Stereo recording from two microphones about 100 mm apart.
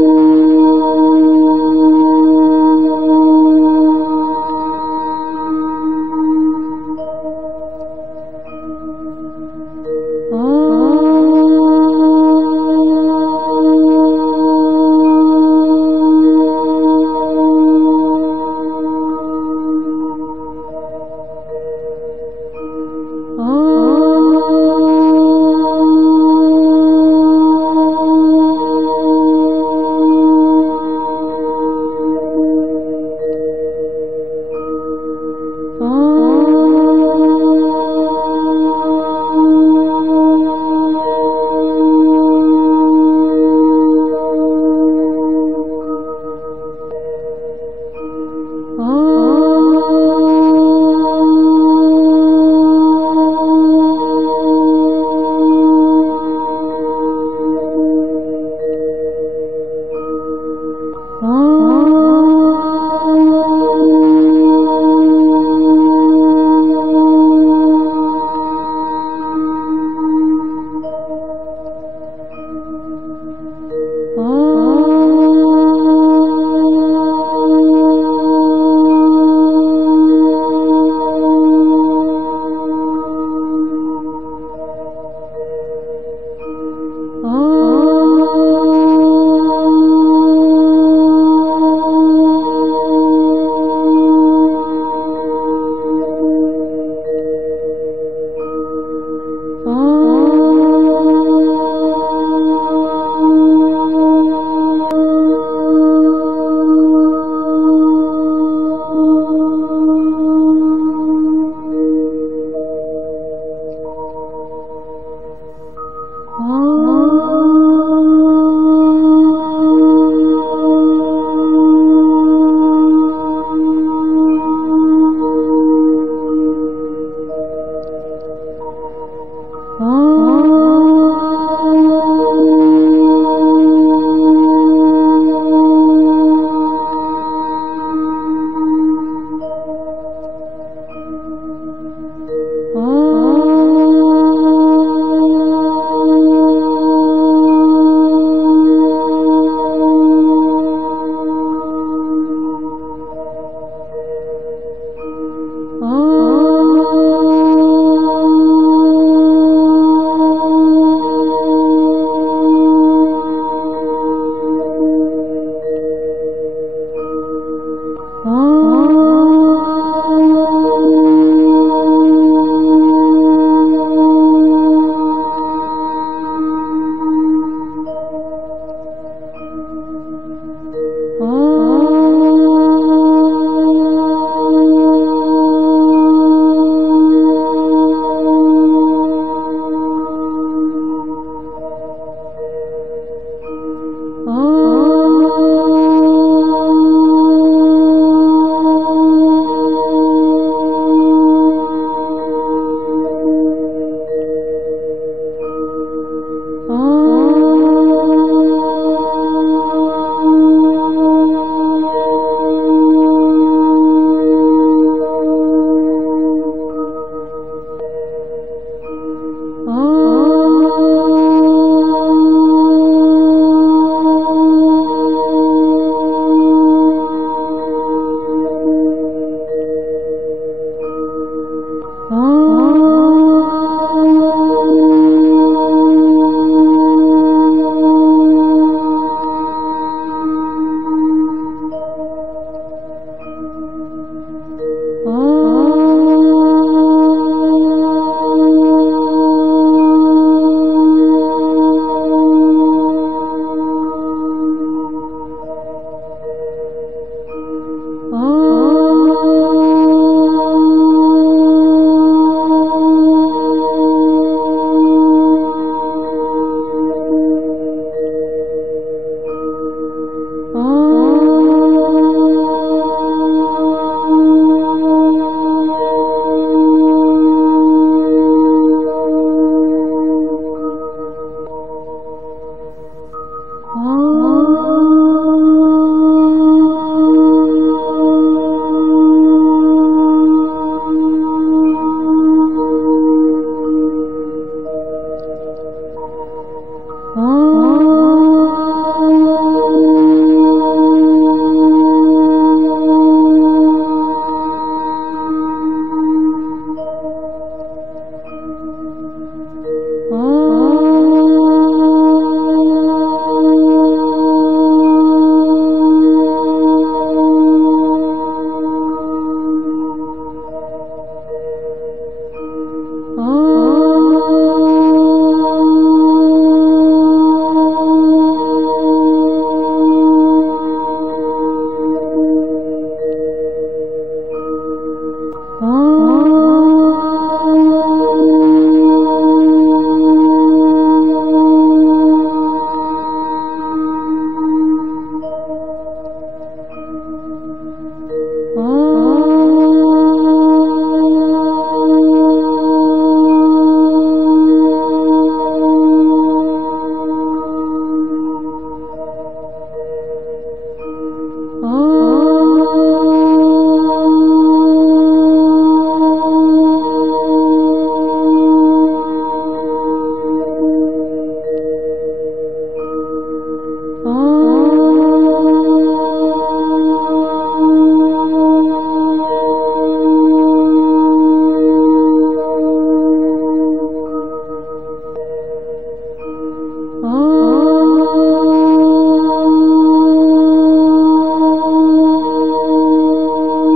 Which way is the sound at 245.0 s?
30° right (ahead or behind).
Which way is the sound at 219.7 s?
30° right (ahead or behind).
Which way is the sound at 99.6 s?
30° right (ahead or behind).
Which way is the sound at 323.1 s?
30° right (ahead or behind).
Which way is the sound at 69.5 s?
30° right (ahead or behind).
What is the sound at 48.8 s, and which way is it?
Music, 30° right (ahead or behind).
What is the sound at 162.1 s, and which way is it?
Music, 30° right (ahead or behind).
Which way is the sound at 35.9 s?
30° right (ahead or behind).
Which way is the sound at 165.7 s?
35° right (ahead or behind).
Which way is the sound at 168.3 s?
30° right (ahead or behind).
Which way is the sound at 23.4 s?
30° right (ahead or behind).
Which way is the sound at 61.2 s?
30° right (ahead or behind).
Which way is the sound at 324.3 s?
30° right (ahead or behind).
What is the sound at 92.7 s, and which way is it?
Music, 25° right (ahead or behind).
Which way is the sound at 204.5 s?
Centre (ahead or behind).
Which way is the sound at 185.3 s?
30° right (ahead or behind).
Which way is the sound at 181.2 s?
30° right (ahead or behind).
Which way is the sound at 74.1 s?
30° right (ahead or behind).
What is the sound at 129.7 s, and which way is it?
Mantra, 30° right (ahead or behind).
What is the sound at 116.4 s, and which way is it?
Music, 30° right (ahead or behind).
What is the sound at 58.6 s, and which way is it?
Singing bowl, 35° right (ahead or behind).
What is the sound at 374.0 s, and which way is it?
Music, 30° right (ahead or behind).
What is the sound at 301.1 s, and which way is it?
Music, 30° right (ahead or behind).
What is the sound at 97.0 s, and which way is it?
Singing bowl, 35° right (ahead or behind).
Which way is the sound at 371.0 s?
35° right (ahead or behind).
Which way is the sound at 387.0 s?
30° right (ahead or behind).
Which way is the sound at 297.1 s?
30° right (ahead or behind).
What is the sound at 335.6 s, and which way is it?
Mantra, 30° right (ahead or behind).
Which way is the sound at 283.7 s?
30° right (ahead or behind).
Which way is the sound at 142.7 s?
30° right (ahead or behind).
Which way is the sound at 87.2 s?
30° right (ahead or behind).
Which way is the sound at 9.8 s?
25° right (ahead or behind).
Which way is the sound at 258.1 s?
30° right (ahead or behind).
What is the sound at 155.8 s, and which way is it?
Music, 30° right (ahead or behind).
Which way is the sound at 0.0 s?
30° right (ahead or behind).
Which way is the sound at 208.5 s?
25° right (ahead or behind).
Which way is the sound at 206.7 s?
30° right (ahead or behind).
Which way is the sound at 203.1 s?
Centre (ahead or behind).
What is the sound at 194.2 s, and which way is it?
Music, 30° right (ahead or behind).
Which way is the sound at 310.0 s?
30° right (ahead or behind).